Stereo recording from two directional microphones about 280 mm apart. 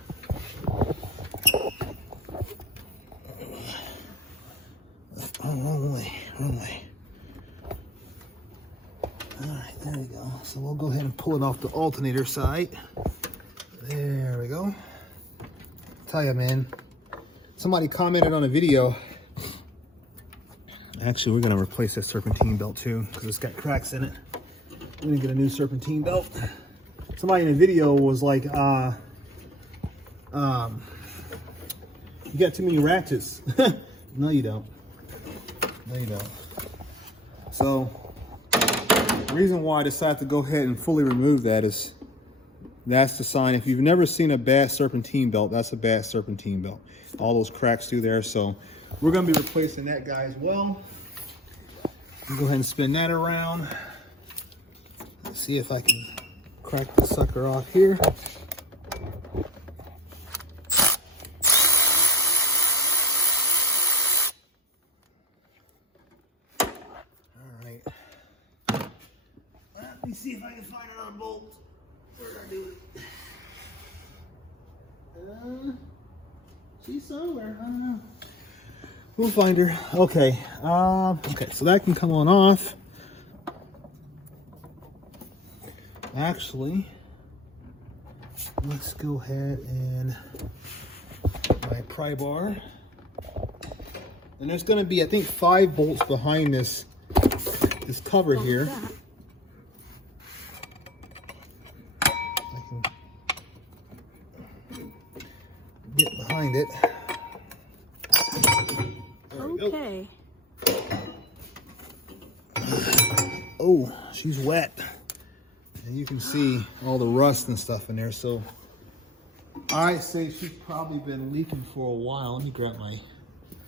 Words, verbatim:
Oh, wrong way, wrong way. All right, there we go. So we'll go ahead and pull it off the alternator side. There we go. Tell ya, man. Somebody commented on a video. Actually, we're gonna replace that serpentine belt too because it's got cracks in it. We're gonna get a new serpentine belt. Somebody in a video was like, uh, um, you got too many ratchets. No, you don't. No, you don't. So, the reason why I decided to go ahead and fully remove that is that's the sign. If you've never seen a bad serpentine belt, that's a bad serpentine belt. All those cracks through there. So, we're going to be replacing that guy as well. I'll go ahead and spin that around. Let's see if I can crack the sucker off here. Alright. Let me see if I can find another bolt. Where did I do it? Uh, she's somewhere. I don't know. We'll find her. Okay. Um, okay, so that can come on off. Actually, let's go ahead and my pry bar. And there's going to be, I think, five bolts behind this this cover here. I can get behind it. Okay. Oh, she's wet. And you can see all the rust and stuff in there. So I say she's probably been leaking for a while. Let me grab my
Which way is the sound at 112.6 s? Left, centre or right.
Left.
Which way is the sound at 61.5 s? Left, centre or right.
Centre.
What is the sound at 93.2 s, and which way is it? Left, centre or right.
Mechanisms, centre.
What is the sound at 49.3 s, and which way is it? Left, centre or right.
Speech, right.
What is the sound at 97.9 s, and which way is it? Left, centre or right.
Speech, left.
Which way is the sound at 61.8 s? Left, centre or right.
Centre.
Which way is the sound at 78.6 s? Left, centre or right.
Left.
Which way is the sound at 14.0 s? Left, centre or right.
Centre.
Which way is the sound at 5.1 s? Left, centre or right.
Left.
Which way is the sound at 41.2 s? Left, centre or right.
Centre.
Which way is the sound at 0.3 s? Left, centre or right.
Right.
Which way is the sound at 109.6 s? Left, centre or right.
Centre.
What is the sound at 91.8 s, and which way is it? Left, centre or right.
Speech, centre.